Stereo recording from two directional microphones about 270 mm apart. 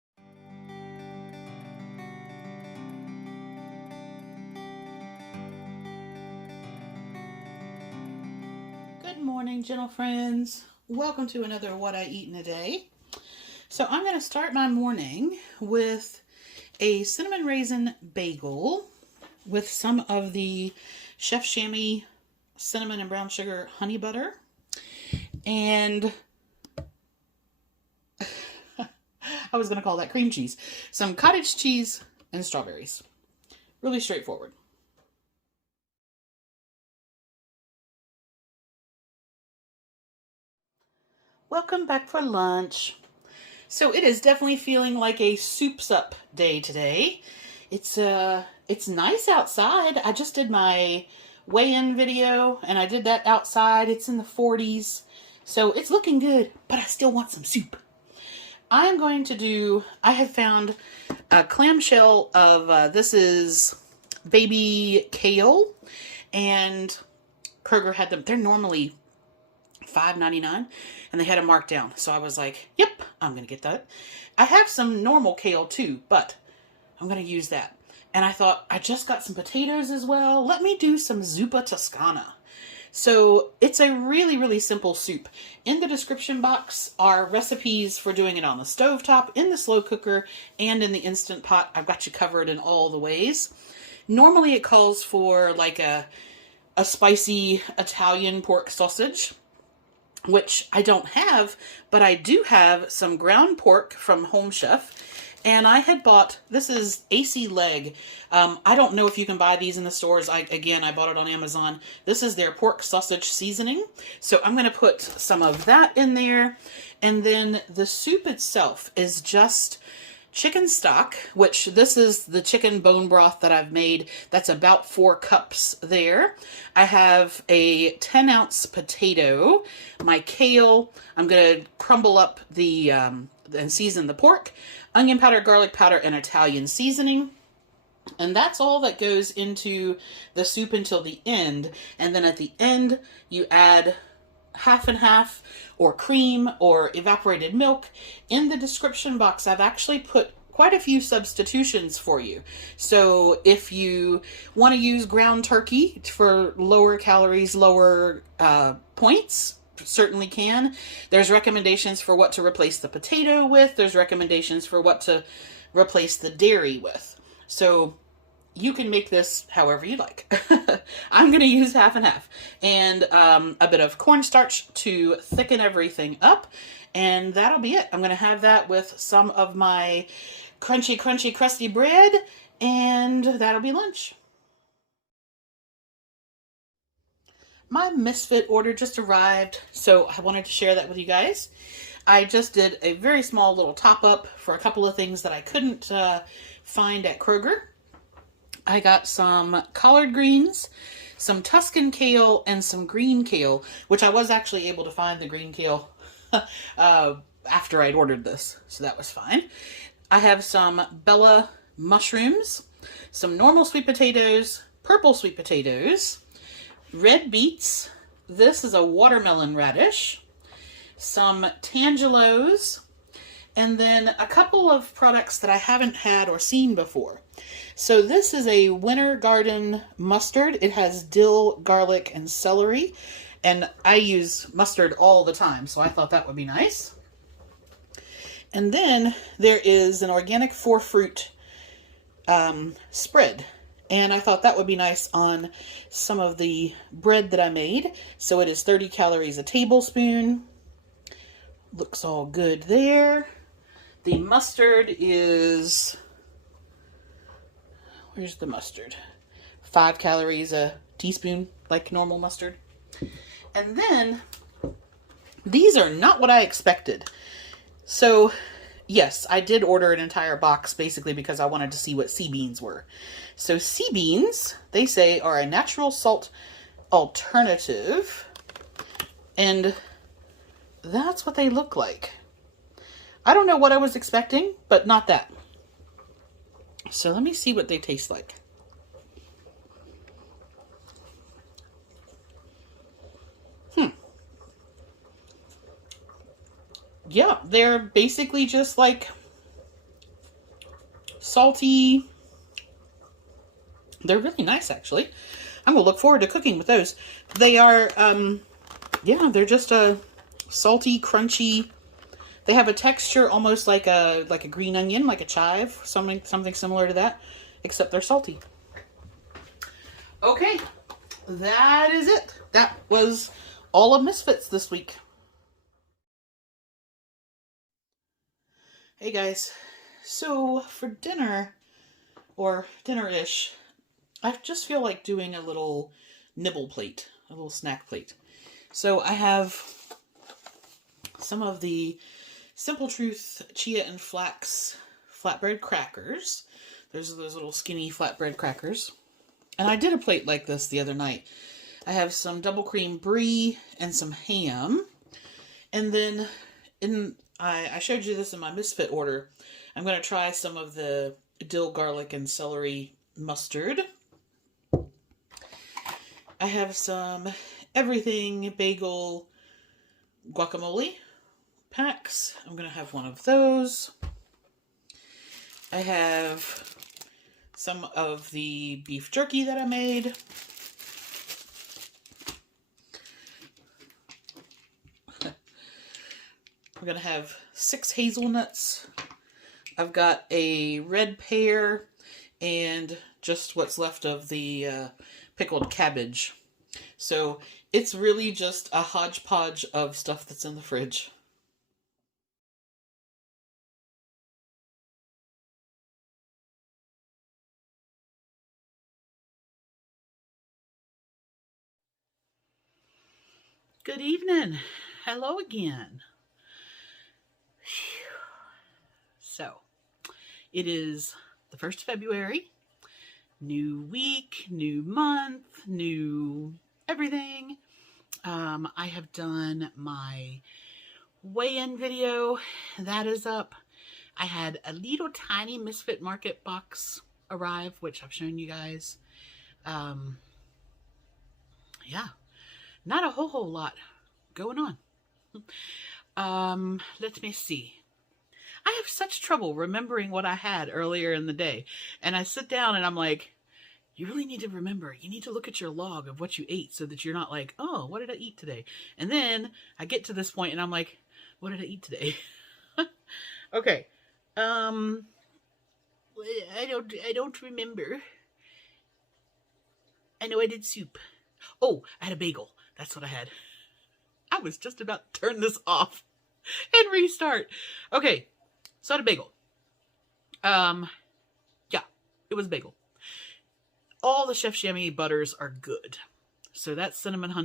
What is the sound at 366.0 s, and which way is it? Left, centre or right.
Speech, right.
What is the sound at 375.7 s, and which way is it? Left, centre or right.
Speech, right.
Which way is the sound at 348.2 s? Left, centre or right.
Right.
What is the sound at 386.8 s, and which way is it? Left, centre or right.
Speech, right.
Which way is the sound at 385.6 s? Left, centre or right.
Right.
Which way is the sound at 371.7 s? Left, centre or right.
Right.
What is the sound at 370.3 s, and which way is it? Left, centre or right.
Speech, right.